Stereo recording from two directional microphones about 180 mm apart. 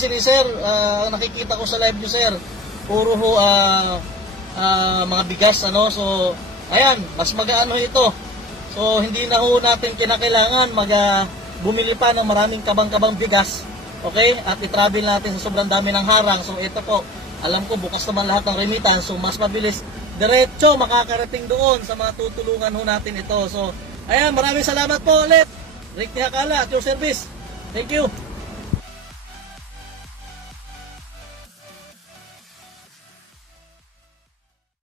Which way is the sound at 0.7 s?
20° right (ahead or behind).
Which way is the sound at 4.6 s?
25° right (ahead or behind).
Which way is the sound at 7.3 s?
25° right (ahead or behind).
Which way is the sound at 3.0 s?
20° right (ahead or behind).